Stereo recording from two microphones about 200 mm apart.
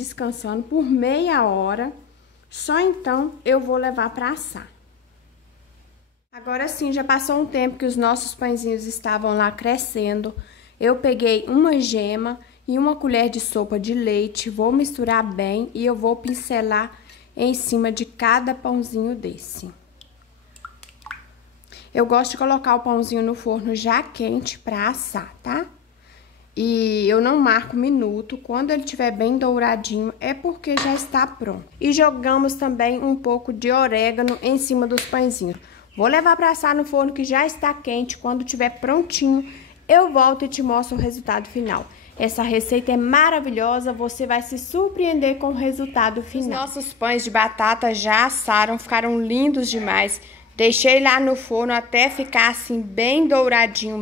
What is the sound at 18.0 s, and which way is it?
Speech, 55° left (ahead or behind).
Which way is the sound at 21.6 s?
55° left (ahead or behind).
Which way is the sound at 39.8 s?
45° left (ahead or behind).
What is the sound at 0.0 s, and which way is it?
A woman's voice, 60° left (ahead or behind).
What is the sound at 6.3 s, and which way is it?
A woman's voice, 55° left (ahead or behind).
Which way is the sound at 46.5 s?
10° right (ahead or behind).